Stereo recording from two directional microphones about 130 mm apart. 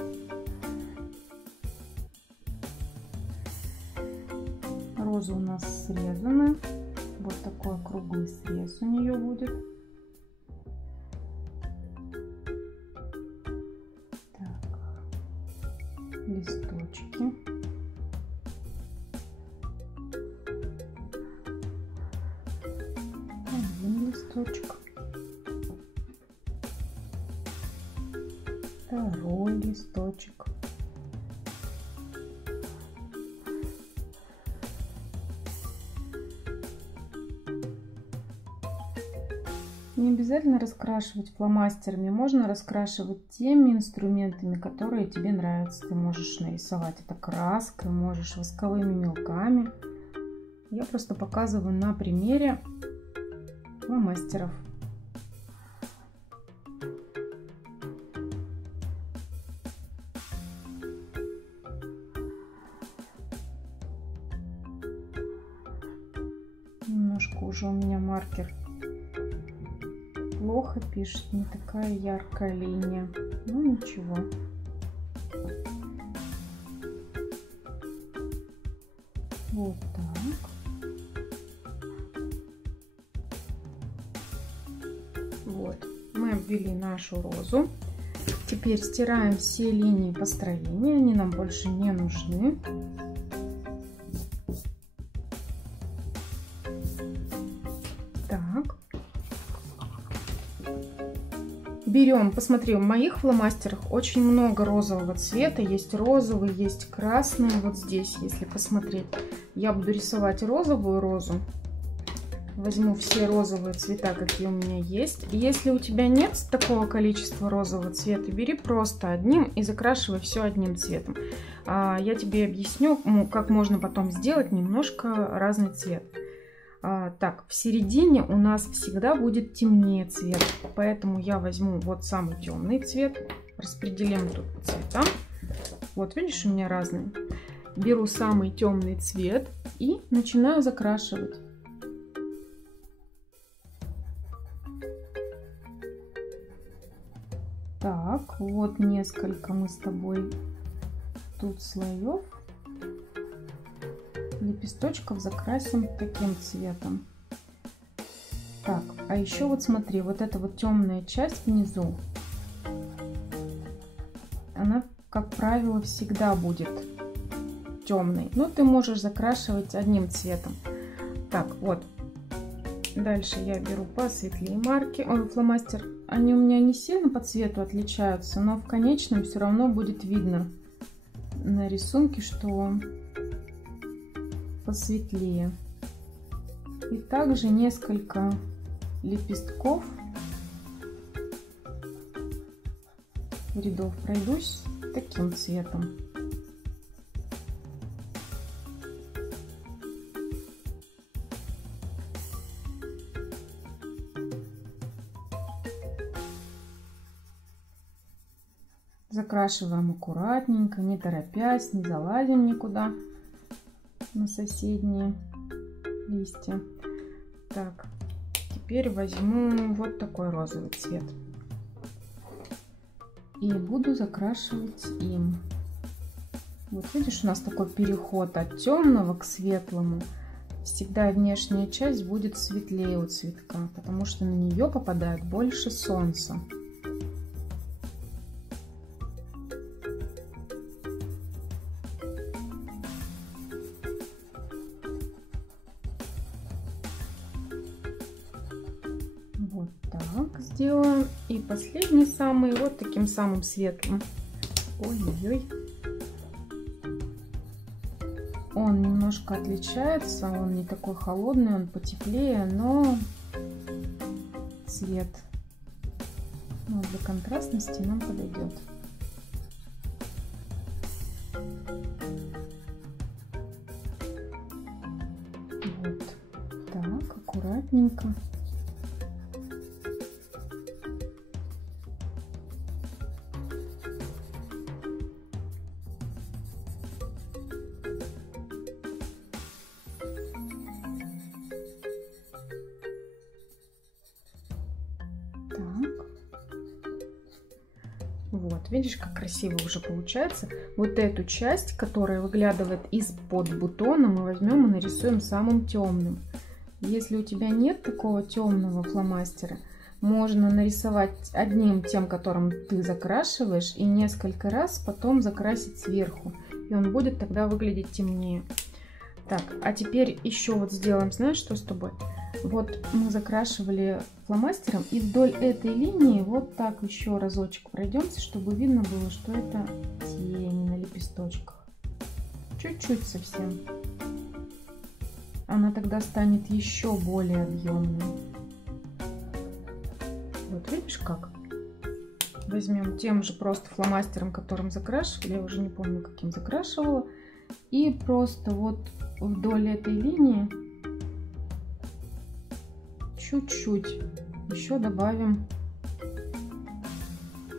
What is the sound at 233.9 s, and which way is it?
Speech, 30° right (ahead or behind).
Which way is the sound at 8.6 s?
15° right (ahead or behind).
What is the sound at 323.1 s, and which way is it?
Speech, 25° right (ahead or behind).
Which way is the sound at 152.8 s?
Centre (ahead or behind).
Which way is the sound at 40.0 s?
25° right (ahead or behind).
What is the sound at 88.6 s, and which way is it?
Speech, 25° right (ahead or behind).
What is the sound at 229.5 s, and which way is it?
Music, centre (ahead or behind).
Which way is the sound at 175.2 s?
25° right (ahead or behind).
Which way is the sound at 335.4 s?
25° right (ahead or behind).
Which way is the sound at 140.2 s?
25° right (ahead or behind).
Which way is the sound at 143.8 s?
Centre (ahead or behind).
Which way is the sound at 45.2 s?
15° right (ahead or behind).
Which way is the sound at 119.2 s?
Centre (ahead or behind).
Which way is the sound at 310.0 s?
30° right (ahead or behind).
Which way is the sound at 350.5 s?
Centre (ahead or behind).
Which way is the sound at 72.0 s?
25° right (ahead or behind).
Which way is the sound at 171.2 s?
5° right (ahead or behind).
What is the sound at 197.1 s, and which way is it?
Music, centre (ahead or behind).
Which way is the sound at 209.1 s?
30° right (ahead or behind).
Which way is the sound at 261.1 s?
25° right (ahead or behind).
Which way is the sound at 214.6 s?
30° right (ahead or behind).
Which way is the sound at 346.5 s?
30° right (ahead or behind).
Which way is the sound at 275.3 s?
Centre (ahead or behind).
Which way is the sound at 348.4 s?
Centre (ahead or behind).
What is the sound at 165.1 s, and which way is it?
Music, centre (ahead or behind).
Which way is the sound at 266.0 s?
Centre (ahead or behind).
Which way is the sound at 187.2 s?
30° right (ahead or behind).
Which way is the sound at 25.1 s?
Centre (ahead or behind).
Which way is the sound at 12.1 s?
Centre (ahead or behind).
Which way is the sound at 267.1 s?
25° right (ahead or behind).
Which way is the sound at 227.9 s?
25° right (ahead or behind).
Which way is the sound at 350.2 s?
20° right (ahead or behind).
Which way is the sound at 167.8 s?
30° right (ahead or behind).